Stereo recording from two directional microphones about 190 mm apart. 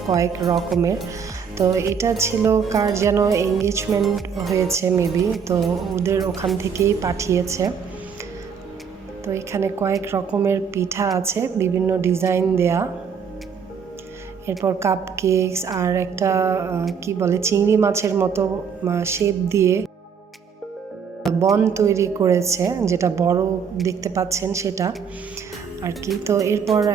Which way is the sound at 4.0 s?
Centre (ahead or behind).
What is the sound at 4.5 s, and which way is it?
A woman's voice, 15° right (ahead or behind).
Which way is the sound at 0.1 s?
20° right (ahead or behind).